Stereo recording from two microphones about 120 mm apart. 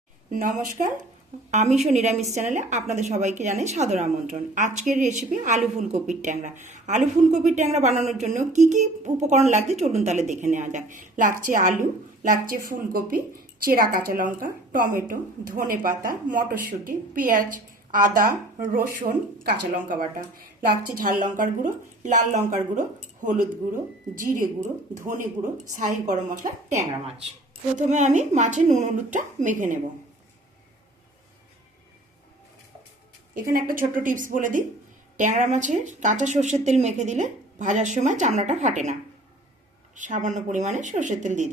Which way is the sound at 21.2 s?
90° right.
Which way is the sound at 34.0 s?
90° right.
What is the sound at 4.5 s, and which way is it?
Speech, 90° right.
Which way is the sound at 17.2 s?
90° right.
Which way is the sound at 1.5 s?
70° right (ahead or behind).